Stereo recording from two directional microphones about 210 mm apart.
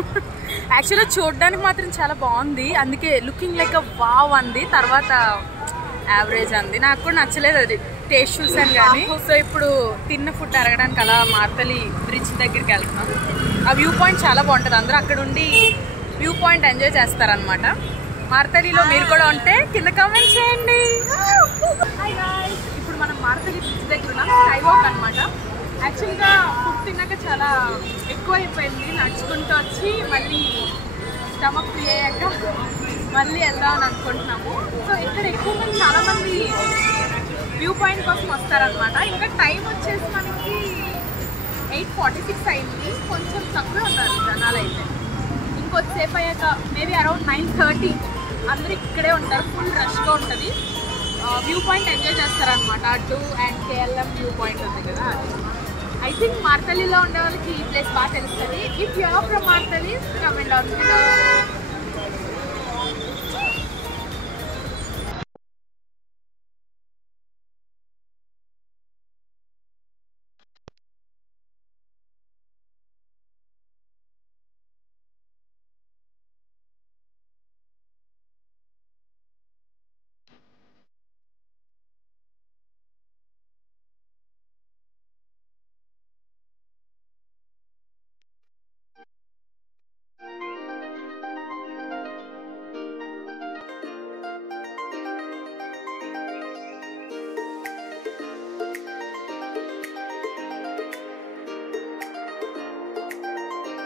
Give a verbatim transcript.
యాక్చువల్గా చూడడానికి మాత్రం చాలా బాగుంది, అందుకే లుకింగ్ లైక్ వావ్ అంది. తర్వాత యావరేజ్ అంది, నాకు కూడా నచ్చలేదు అది. టేస్ట్ చూసాను కానీ. సో ఇప్పుడు తిన్న ఫుడ్ అరగడానికి అలా మార్తలి బ్రిడ్జ్ దగ్గరికి వెళ్తున్నాం. ఆ వ్యూ పాయింట్ చాలా బాగుంటుంది, అందరూ అక్కడ ఉండి వ్యూ పాయింట్ ఎంజాయ్ చేస్తారనమాట. మార్తలిలో మీరు కూడా ఉంటే కింద కామెంట్ చేయండి. ఇప్పుడు మనం మార్తలి బ్రిడ్జ్ దగ్గర ఉన్నాం, స్కై వాక్ అనమాట. యాక్చువల్గా ఫుడ్ తిన్నాక చాలా ఎక్కువ అయిపోయింది, నడుచుకుంటూ వచ్చి మళ్ళీ స్టమక్ ఫ్రీ అయ్యాక మళ్ళీ వెళ్దామని అనుకుంటున్నాము. సో ఇక్కడ ఎక్కువ మంది చాలా మంది వ్యూ పాయింట్ కోసం వస్తారనమాట. ఇంకా టైం వచ్చేసి మనకి ఎయిట్ ఫార్టీ సిక్స్ అయింది, కొంచెం తక్కువే ఉన్నారు జనాలు అయితే. ఇంకొద్దిసేపు అయ్యాక మేబీ అరౌండ్ నైన్ థర్టీ అందరూ ఇక్కడే ఉంటారు, ఫుల్ రష్గా ఉంటుంది. వ్యూ పాయింట్ ఎంజాయ్ చేస్తారనమాట. అటు అండ్ కేఎల్ఎం వ్యూ పాయింట్ ఉంది కదా, ఐ థింక్ మార్తలిలో ఉండే వాళ్ళకి ఈ ప్లేస్ బాగా తెలుస్తుంది. If you are from మార్తలి comment down below.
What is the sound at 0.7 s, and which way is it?
Speech, 15° left (ahead or behind).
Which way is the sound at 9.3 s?
15° left (ahead or behind).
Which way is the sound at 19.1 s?
10° left (ahead or behind).